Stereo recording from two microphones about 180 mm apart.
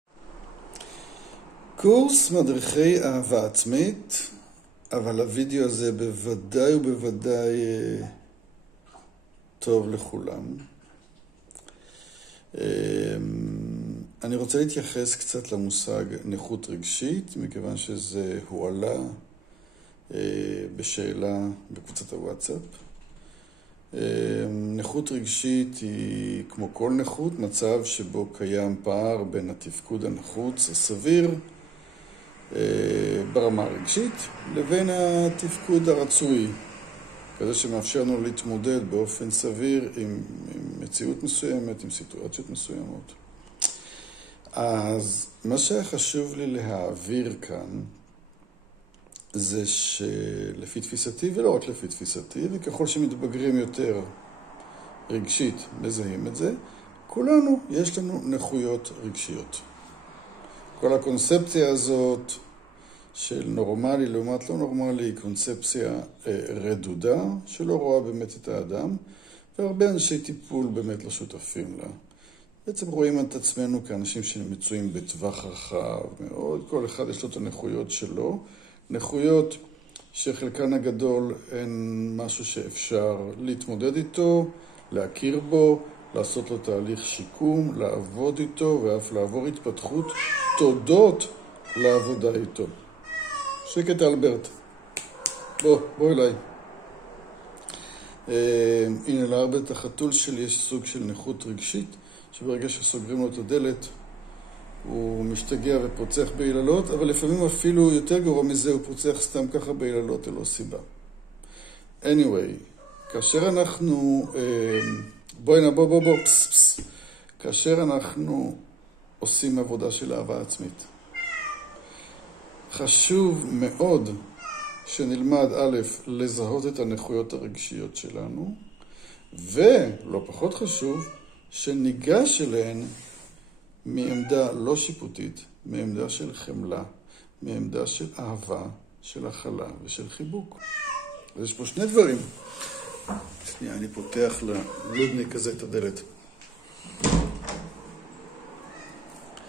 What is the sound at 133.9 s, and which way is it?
Speech, 5° right (ahead or behind).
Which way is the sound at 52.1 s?
Centre (ahead or behind).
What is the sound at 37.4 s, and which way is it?
A man's voice, centre (ahead or behind).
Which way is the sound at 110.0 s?
25° right (ahead or behind).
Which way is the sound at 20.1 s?
5° right (ahead or behind).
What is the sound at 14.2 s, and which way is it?
A man's voice, centre (ahead or behind).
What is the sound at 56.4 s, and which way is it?
Speech, 5° right (ahead or behind).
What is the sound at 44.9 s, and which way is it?
Speech, 25° right (ahead or behind).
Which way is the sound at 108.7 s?
5° right (ahead or behind).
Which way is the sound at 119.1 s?
10° right (ahead or behind).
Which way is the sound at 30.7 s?
Centre (ahead or behind).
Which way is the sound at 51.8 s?
25° right (ahead or behind).